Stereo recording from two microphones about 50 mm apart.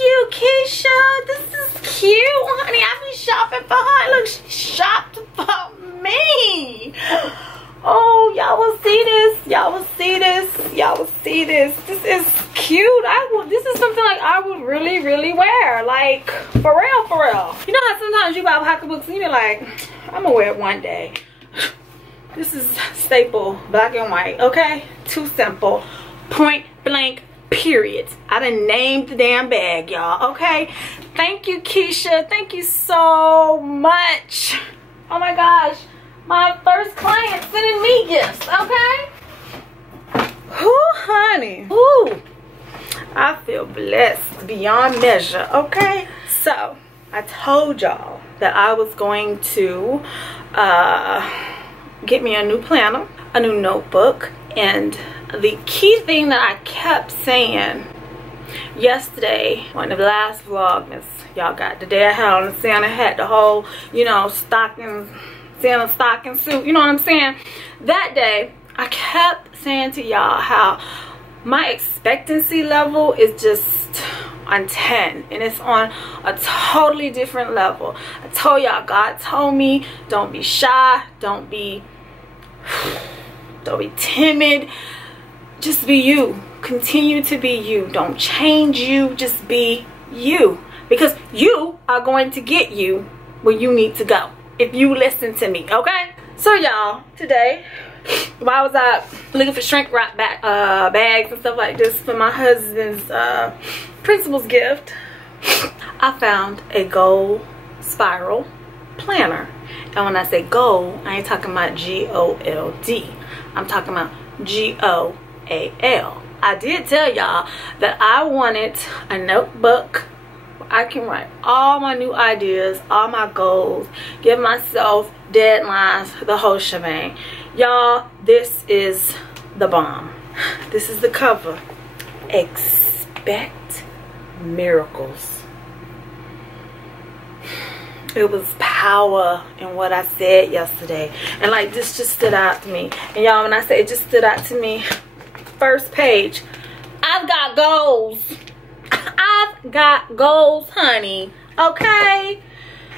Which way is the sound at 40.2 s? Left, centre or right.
Centre.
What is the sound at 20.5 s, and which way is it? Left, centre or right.
Speech, centre.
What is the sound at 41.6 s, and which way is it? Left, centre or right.
A woman's voice, centre.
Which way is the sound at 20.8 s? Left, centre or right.
Centre.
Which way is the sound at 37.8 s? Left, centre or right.
Centre.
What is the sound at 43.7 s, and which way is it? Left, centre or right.
Speech, centre.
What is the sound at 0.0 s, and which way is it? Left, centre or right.
Child singing, centre.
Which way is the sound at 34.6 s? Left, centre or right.
Centre.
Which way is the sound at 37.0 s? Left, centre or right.
Centre.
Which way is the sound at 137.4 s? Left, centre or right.
Centre.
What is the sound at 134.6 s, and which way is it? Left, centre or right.
Speech, centre.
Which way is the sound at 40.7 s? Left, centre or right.
Centre.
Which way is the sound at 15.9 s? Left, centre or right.
Left.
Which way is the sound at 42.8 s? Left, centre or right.
Centre.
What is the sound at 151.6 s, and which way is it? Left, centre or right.
Speech, centre.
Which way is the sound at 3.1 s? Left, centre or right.
Centre.